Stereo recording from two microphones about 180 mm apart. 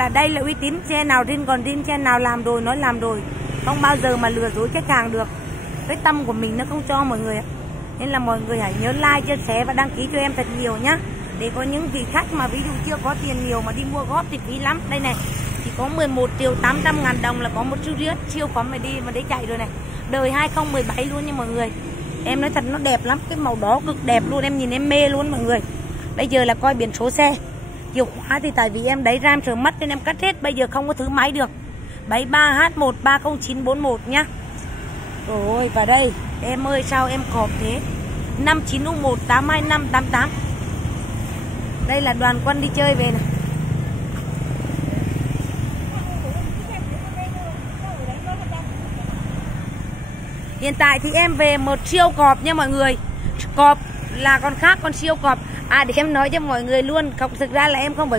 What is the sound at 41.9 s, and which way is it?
Speech, 15° left (ahead or behind).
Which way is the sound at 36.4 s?
10° right (ahead or behind).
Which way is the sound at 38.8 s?
5° left (ahead or behind).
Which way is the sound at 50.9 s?
15° right (ahead or behind).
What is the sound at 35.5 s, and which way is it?
Speech, 30° right (ahead or behind).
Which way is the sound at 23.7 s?
5° left (ahead or behind).